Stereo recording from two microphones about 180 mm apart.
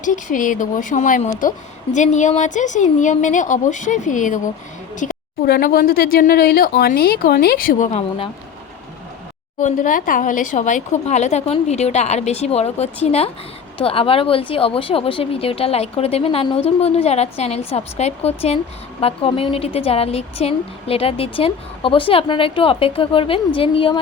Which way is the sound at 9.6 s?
50° left (ahead or behind).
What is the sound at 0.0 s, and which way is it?
A woman's voice, 45° left (ahead or behind).